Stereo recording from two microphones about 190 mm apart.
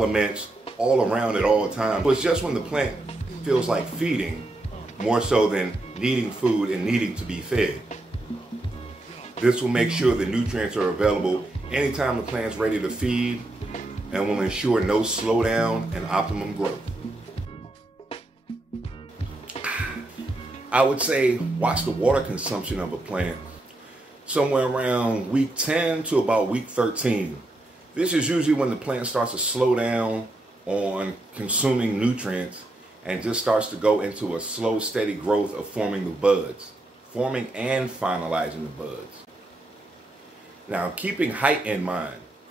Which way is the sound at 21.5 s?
5° right (ahead or behind).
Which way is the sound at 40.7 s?
5° right (ahead or behind).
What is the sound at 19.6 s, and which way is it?
Music, 30° left (ahead or behind).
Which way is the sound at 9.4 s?
5° right (ahead or behind).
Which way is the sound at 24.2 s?
5° right (ahead or behind).